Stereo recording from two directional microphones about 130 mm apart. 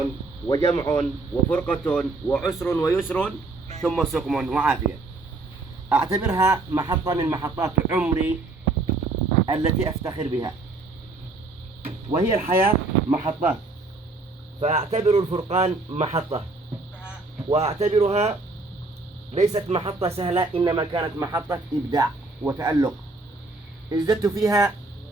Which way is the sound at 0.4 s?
30° left (ahead or behind).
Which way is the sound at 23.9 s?
30° right (ahead or behind).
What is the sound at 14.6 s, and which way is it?
A man's voice, 60° right (ahead or behind).